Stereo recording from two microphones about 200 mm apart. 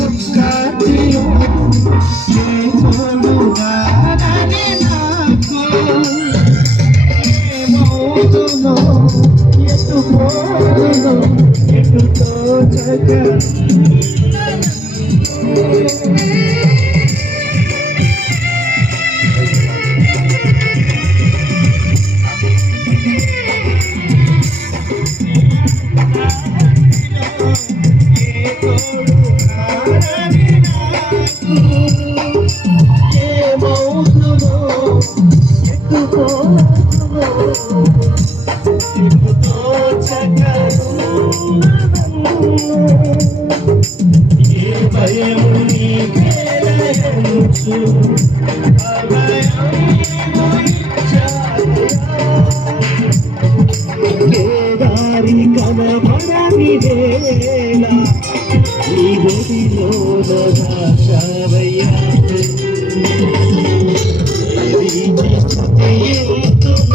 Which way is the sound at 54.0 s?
50° right (ahead or behind).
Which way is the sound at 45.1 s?
35° right (ahead or behind).